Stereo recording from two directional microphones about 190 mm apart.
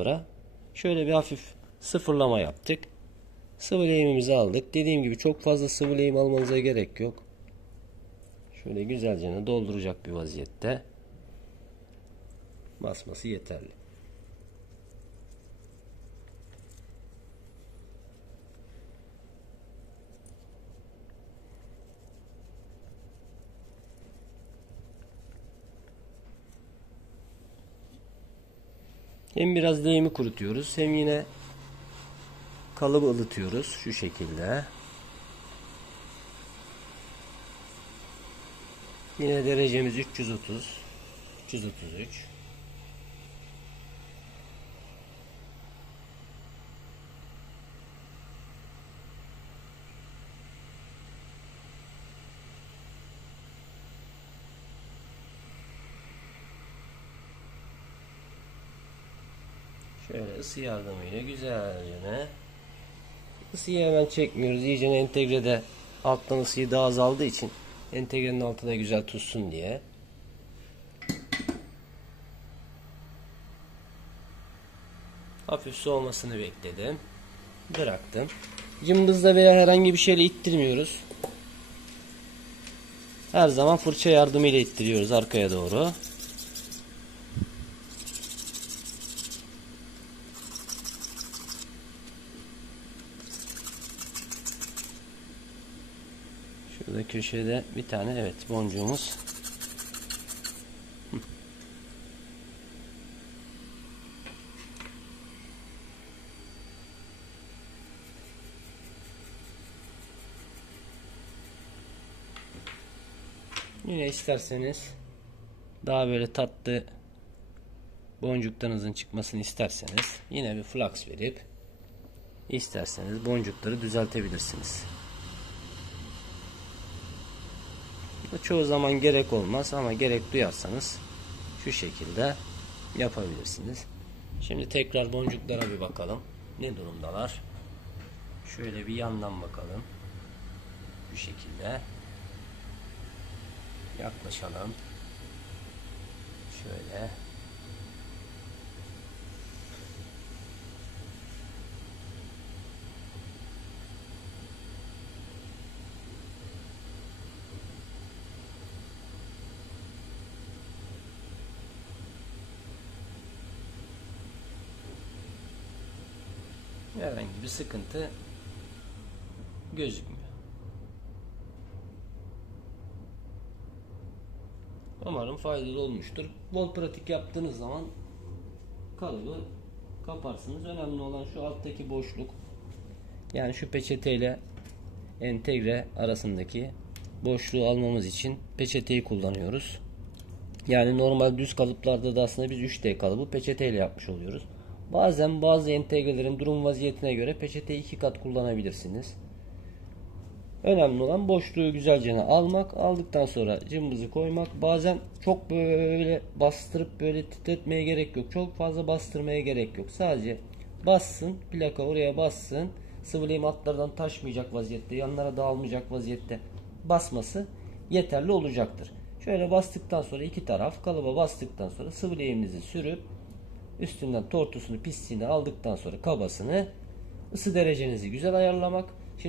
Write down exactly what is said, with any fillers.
Şöyle bir hafif sıfırlama yaptık. Sıvı lehimimizi aldık. Dediğim gibi çok fazla sıvı lehim almanıza gerek yok. Şöyle güzelce dolduracak bir vaziyette basması yeterli. Hem biraz lehimi kurutuyoruz, hem yine kalıbı ılıtıyoruz şu şekilde. Yine derecemiz üç yüz otuz, üç yüz otuz üç. Şöyle ısı yardımıyla güzelce, ısıyı hemen çekmiyoruz, iyice entegrede alttan ısıyı daha azaldığı için entegrenin altı da güzel tutsun diye. Hafif soğumasını bekledim, bıraktım. Cımbızla veya herhangi bir şeyle ittirmiyoruz. Her zaman fırça yardımıyla ittiriyoruz arkaya doğru. Şurada köşede bir tane, evet, boncuğumuz. Yine isterseniz daha böyle tatlı boncuklarınızın çıkmasını isterseniz yine bir flaks verip isterseniz boncukları düzeltebilirsiniz. Çoğu zaman gerek olmaz ama gerek duyarsanız şu şekilde yapabilirsiniz. Şimdi tekrar boncuklara bir bakalım. Ne durumdalar? Şöyle bir yandan bakalım. Bu şekilde. Yaklaşalım. Şöyle. Herhangi bir sıkıntı gözükmüyor. Umarım faydalı olmuştur. Bol pratik yaptığınız zaman kalıbı kaparsınız. Önemli olan şu alttaki boşluk. Yani şu peçeteyle entegre arasındaki boşluğu almamız için peçeteyi kullanıyoruz. Yani normal düz kalıplarda da aslında biz üç D kalıbı peçeteyle yapmış oluyoruz. Bazen bazı entegrelerin durum vaziyetine göre peçeteyi iki kat kullanabilirsiniz. Önemli olan boşluğu güzelce almak, aldıktan sonra cımbızı koymak. Bazen çok böyle bastırıp böyle titretmeye gerek yok. Çok fazla bastırmaya gerek yok. Sadece bassın, plaka oraya bassın. Sıvı lehim altlardan taşmayacak vaziyette, yanlara dağılmayacak vaziyette basması yeterli olacaktır. Şöyle bastıktan sonra iki taraf kalıba bastıktan sonra sıvı lehiminizi sürüp üstünden tortusunu, pisliğini aldıktan sonra kabasını, ısı derecenizi güzel ayarlamak.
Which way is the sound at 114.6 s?
75° right (ahead or behind).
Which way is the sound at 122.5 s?
20° right (ahead or behind).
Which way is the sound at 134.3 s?
35° right (ahead or behind).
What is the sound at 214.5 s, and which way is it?
Speech, 45° right (ahead or behind).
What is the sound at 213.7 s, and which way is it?
Speech, 30° right (ahead or behind).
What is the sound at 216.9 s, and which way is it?
Speech, 55° right (ahead or behind).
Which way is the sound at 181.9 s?
50° right (ahead or behind).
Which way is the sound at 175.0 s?
35° right (ahead or behind).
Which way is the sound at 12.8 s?
65° right (ahead or behind).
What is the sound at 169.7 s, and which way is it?
A man's voice, 25° right (ahead or behind).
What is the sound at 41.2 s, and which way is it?
Speech, 45° right (ahead or behind).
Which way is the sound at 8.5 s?
50° right (ahead or behind).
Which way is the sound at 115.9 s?
35° right (ahead or behind).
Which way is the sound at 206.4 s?
55° right (ahead or behind).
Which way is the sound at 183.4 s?
65° right (ahead or behind).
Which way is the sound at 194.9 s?
50° right (ahead or behind).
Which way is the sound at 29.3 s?
30° right (ahead or behind).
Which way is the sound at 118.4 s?
35° right (ahead or behind).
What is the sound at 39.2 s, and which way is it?
Speech, 20° right (ahead or behind).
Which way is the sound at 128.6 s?
15° right (ahead or behind).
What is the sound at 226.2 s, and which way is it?
Speech, 35° right (ahead or behind).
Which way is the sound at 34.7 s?
30° right (ahead or behind).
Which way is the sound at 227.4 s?
45° right (ahead or behind).